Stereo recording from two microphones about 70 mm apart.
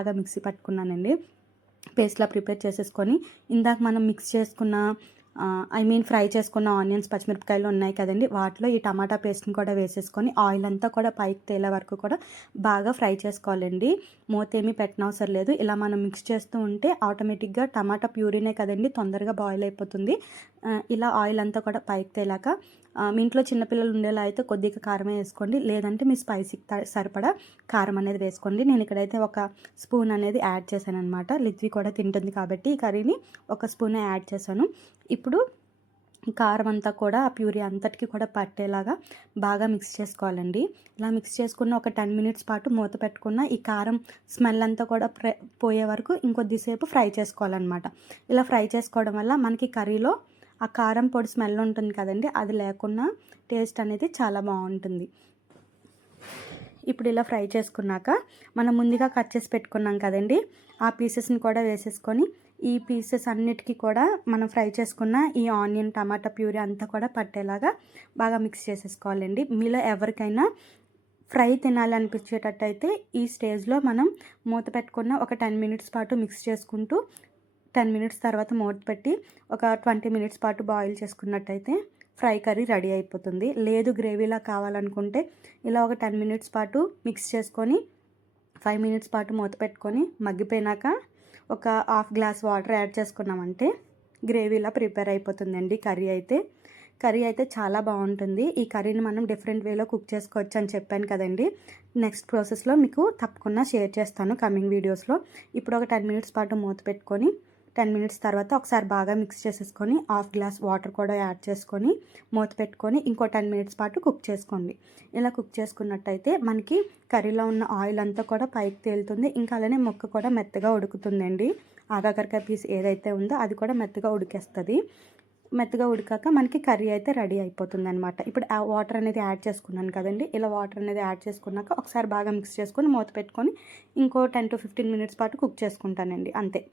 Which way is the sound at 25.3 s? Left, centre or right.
Right.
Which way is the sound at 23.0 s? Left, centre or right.
Right.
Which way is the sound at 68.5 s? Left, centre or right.
Right.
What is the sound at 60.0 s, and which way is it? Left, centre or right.
Speech, right.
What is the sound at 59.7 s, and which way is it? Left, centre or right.
Speech, centre.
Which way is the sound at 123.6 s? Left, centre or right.
Centre.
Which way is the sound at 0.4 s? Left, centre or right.
Right.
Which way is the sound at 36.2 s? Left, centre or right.
Right.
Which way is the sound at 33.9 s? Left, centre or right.
Right.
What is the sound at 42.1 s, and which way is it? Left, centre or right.
A woman's voice, right.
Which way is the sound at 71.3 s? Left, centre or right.
Right.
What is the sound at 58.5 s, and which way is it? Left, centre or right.
Speech, centre.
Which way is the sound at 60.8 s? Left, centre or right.
Right.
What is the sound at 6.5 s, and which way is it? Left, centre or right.
A woman's voice, right.